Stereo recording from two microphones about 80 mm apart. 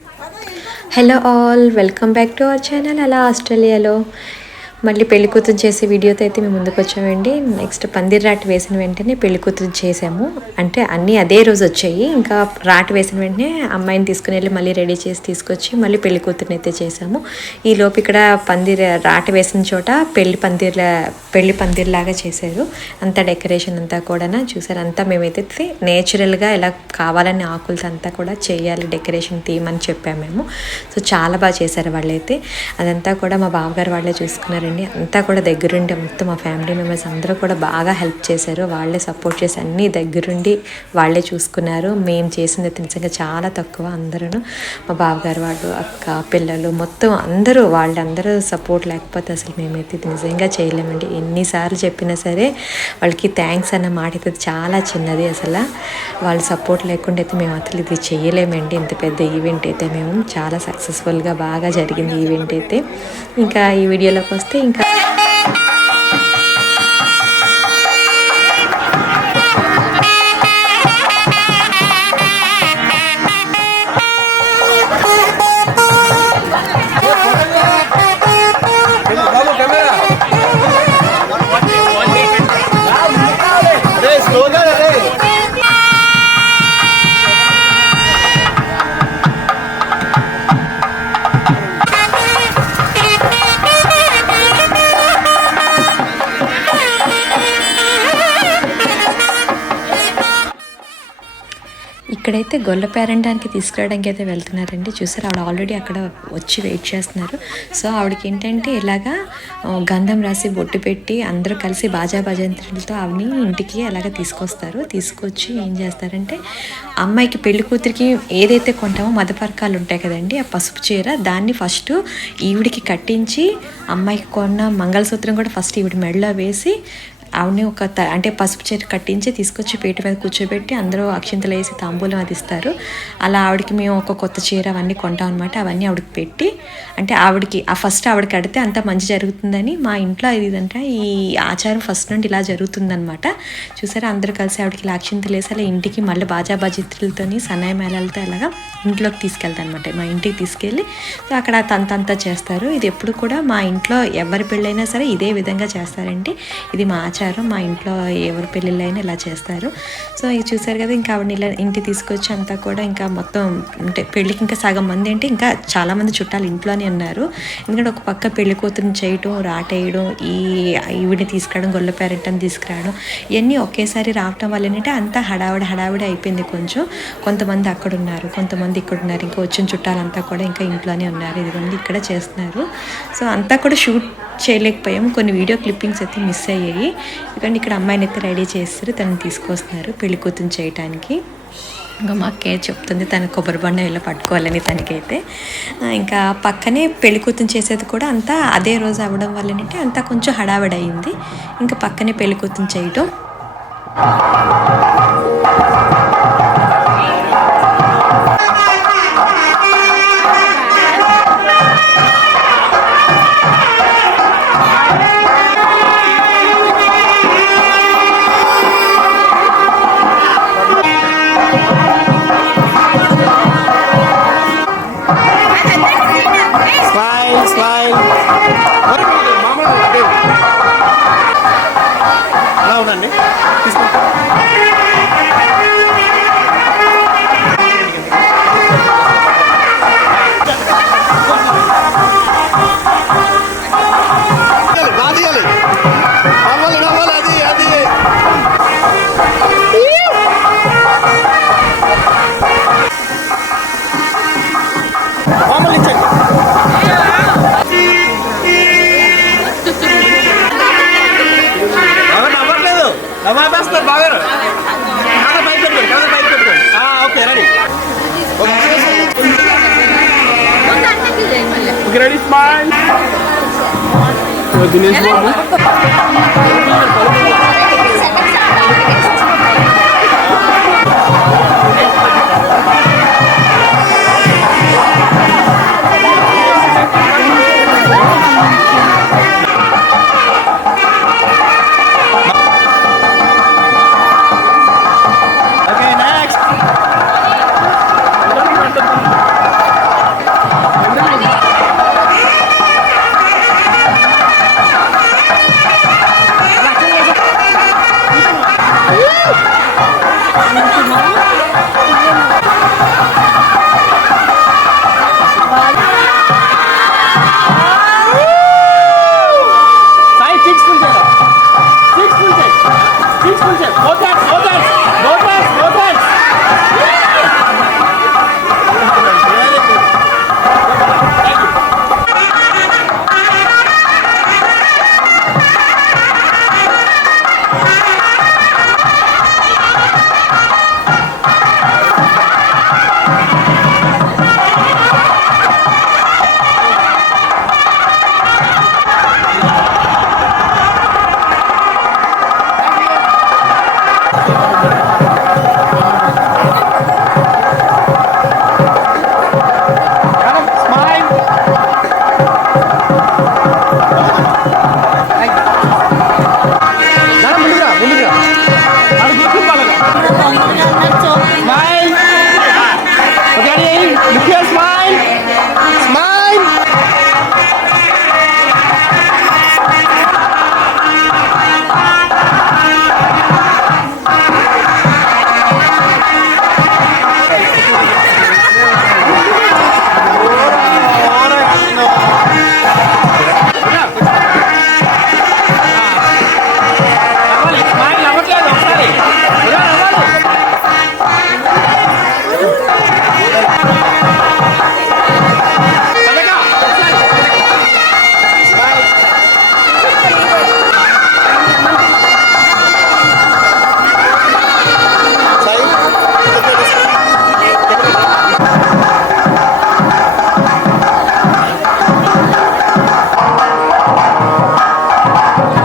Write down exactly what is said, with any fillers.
Hello all, welcome back to our channel అలా ఆస్ట్రేలియాలో. మళ్ళీ పెళ్ళికూతురు చేసే వీడియోతో అయితే మేము ముందుకు వచ్చామండి. నెక్స్ట్ పందిరి రాట్ వేసిన వెంటనే పెళ్ళికూతురు చేసాము. అంటే అన్నీ అదే రోజు వచ్చాయి. ఇంకా రాట్ వేసిన వెంటనే అమ్మాయిని తీసుకుని వెళ్ళి మళ్ళీ రెడీ చేసి తీసుకొచ్చి మళ్ళీ పెళ్ళికూతురుని అయితే చేసాము. ఈ లోపు ఇక్కడ పందిరి రాట్ వేసిన చోట పెళ్లి పందిర్ల పెళ్లి పందిరిలాగా చేశారు. అంతా డెకరేషన్ అంతా కూడా చూసారు. అంతా మేమైతే నేచురల్గా ఎలా కావాలని ఆకులతో అంతా కూడా చేయాలి డెకరేషన్ థీమ్ అని చెప్పాము మేము. సో చాలా బాగా చేశారు వాళ్ళైతే. అదంతా కూడా మా బావగారు వాళ్ళే చూసుకున్నారు. అంతా కూడా దగ్గరుండి మొత్తం మా ఫ్యామిలీ మెంబర్స్ అందరూ కూడా బాగా హెల్ప్ చేశారు. వాళ్ళే సపోర్ట్ చేసి అన్నీ దగ్గరుండి వాళ్ళే చూసుకున్నారు. మేము చేసింది అయితే నిజంగా చాలా తక్కువ. అందరూ మా బావగారు వాళ్ళు, అక్క, పిల్లలు మొత్తం అందరూ వాళ్ళందరూ సపోర్ట్ లేకపోతే అసలు మేమైతే ఇది నిజంగా చేయలేమండి. ఎన్నిసార్లు చెప్పినా సరే వాళ్ళకి థ్యాంక్స్ అన్న మాట అయితే చాలా చిన్నది. అసలు వాళ్ళ సపోర్ట్ లేకుండా అయితే మేము అసలు ఇది చేయలేమండి. ఇంత పెద్ద ఈవెంట్ అయితే మేము చాలా సక్సెస్ఫుల్గా బాగా జరిగింది ఈవెంట్ అయితే. ఇంకా ఈ వీడియోలోకి వస్తే ఇంకా ఇక్కడైతే గొల్ల పేరండానికి తీసుకురావడానికి అయితే వెళ్తున్నారండి. చూసారు, ఆవిడ ఆల్రెడీ అక్కడ వచ్చి వెయిట్ చేస్తున్నారు. సో ఆవిడకి ఏంటంటే ఇలాగా గంధం రాసి బొట్టు పెట్టి అందరూ కలిసి బాజా భజంత్రులతో ఆవిడని ఇంటికి అలాగ తీసుకొస్తారు. తీసుకొచ్చి ఏం చేస్తారంటే అమ్మాయికి పెళ్లి కూతురికి ఏదైతే కొంటామో మదపరకాలు ఉంటాయి కదండి, ఆ పసుపు చీర దాన్ని ఫస్ట్ ఈవిడికి కట్టించి అమ్మాయికి కొన్న మంగళసూత్రం కూడా ఫస్ట్ ఈవిడి మెడలో వేసి ఆవిడని ఒక త అంటే పసుపు చీర కట్టించి తీసుకొచ్చి పీట మీద కూర్చోబెట్టి అందరూ అక్షింతలు వేసి తాంబూలం అది ఇస్తారు. అలా ఆవిడకి మేము ఒక కొత్త చీర అవన్నీ కొంటాం అనమాట. అవన్నీ ఆవిడకి పెట్టి అంటే ఆవిడకి ఆ ఫస్ట్ ఆవిడ కడితే అంత మంచి జరుగుతుందని మా ఇంట్లో ఇది అంటే ఈ ఆచారం ఫస్ట్ నుండి ఇలా జరుగుతుందనమాట. చూసారా, అందరూ కలిసి ఆవిడకి ఇలా అక్షింతలు వేసి అలా ఇంటికి మళ్ళీ బాజా బాజిత్రులతో సన్నాయి మేళాలతో అలాగా ఇంట్లోకి తీసుకెళ్తాను అనమాట. మా ఇంటికి తీసుకెళ్ళి సో అక్కడ తంతంతా చేస్తారు. ఇది ఎప్పుడు కూడా మా ఇంట్లో ఎవరి పెళ్ళైనా సరే ఇదే విధంగా చేస్తారండి. ఇది మా ఆచారం. మా ఇంట్లో ఎవరి పెళ్ళిళ్ళైనా ఇలా చేస్తారు. సో ఇది చూసారు కదా, ఇంకా ఆవిడని ఇలా ఇంటికి తీసుకొచ్చి అంతా కూడా ఇంకా మొత్తం అంటే పెళ్ళికి ఇంకా సగం మంది అంటే ఇంకా చాలామంది చుట్టాలు ఇంట్లోనే ఉన్నారు. ఎందుకంటే ఒక పక్క పెళ్లి కూతురుని చేయడం, రాటేయడం, ఈ ఈవిడిని తీసుకురావడం, గొల్ల పేరెంట్ని తీసుకురావడం ఇవన్నీ ఒకేసారి రావటం వల్ల ఏంటంటే అంతా హడావిడి హడావిడి అయిపోయింది. కొంచెం కొంతమంది అక్కడ ఉన్నారు, కొంతమంది ఇక్కడ ఉన్నారు, ఇంకా వచ్చిన చుట్టాలంతా కూడా ఇంకా ఇంట్లోనే ఉన్నారు. ఇదిగోండి ఇక్కడ చేస్తున్నారు. సో అంతా కూడా షూట్ చేయలేకపోయాము. కొన్ని వీడియో క్లిప్పింగ్స్ అయితే మిస్ అయ్యాయి. ఎందుకంటే ఇక్కడ అమ్మాయిని అయితే రెడీ చేస్తారు, తనని తీసుకొస్తున్నారు పెళ్లి కూతురు చేయడానికి. ఇంకా మా అక్కే చెప్తుంది తన కొబ్బరి బండ ఇలా పట్టుకోవాలని తనకైతే. ఇంకా పక్కనే పెళ్లి కూతురు చేసేది కూడా అంతా అదే రోజు అవ్వడం వల్ల ఏంటంటే అంతా కొంచెం హడావిడి అయింది. ఇంకా పక్కనే పెళ్లి కూతురు చేయటం. Smile, smile. ఎలా ఉందండి? Okay, ready, smile. So, Dinesh Babu.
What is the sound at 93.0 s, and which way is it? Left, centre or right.
Music, centre.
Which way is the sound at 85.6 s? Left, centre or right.
Centre.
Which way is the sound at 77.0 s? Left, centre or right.
Right.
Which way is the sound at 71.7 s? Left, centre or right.
Centre.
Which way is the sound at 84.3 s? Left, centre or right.
Right.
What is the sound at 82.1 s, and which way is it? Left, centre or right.
Music, right.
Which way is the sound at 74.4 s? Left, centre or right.
Right.